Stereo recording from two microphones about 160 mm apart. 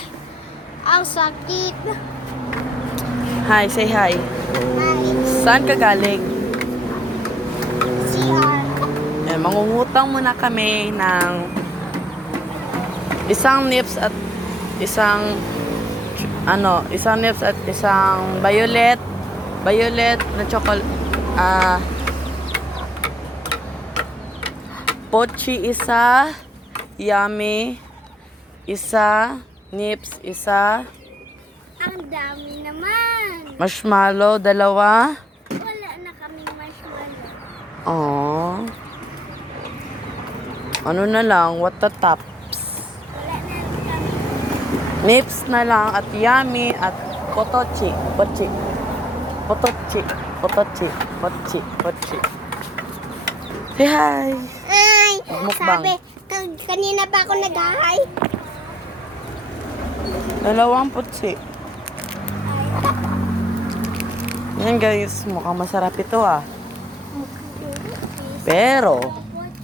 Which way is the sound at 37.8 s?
Centre (ahead or behind).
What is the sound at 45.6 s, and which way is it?
Speech, centre (ahead or behind).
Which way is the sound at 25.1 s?
10° left (ahead or behind).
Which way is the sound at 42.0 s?
35° right (ahead or behind).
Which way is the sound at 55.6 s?
10° right (ahead or behind).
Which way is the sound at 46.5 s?
15° right (ahead or behind).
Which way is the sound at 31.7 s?
60° right (ahead or behind).